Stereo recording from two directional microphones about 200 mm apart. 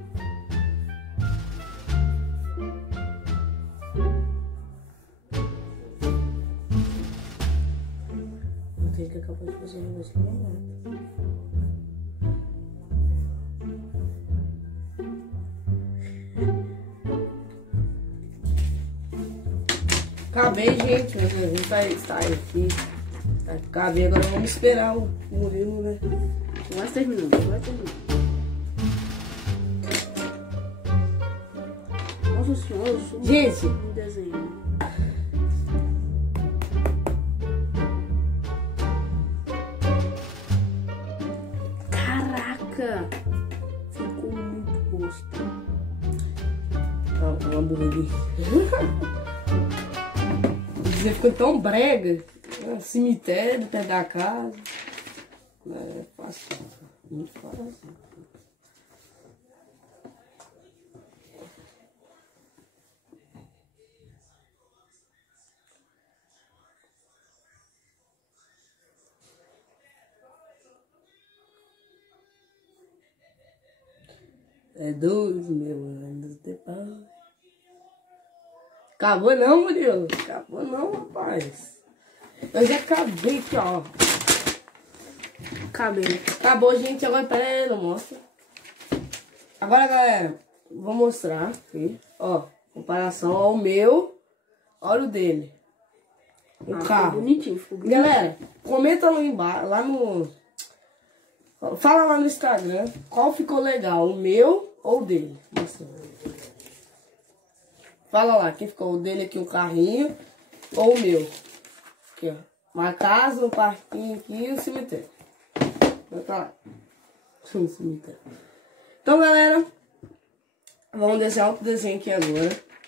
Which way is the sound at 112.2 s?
20° right (ahead or behind).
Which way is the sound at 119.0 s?
20° right (ahead or behind).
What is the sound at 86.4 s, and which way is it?
Speech, 25° right (ahead or behind).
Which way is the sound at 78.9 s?
25° right (ahead or behind).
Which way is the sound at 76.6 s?
25° right (ahead or behind).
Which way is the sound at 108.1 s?
20° right (ahead or behind).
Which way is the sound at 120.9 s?
25° right (ahead or behind).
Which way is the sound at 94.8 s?
20° right (ahead or behind).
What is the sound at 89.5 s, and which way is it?
Speech, 30° right (ahead or behind).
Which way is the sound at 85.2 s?
50° right (ahead or behind).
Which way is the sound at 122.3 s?
50° right (ahead or behind).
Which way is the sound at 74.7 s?
25° right (ahead or behind).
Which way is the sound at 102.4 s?
25° right (ahead or behind).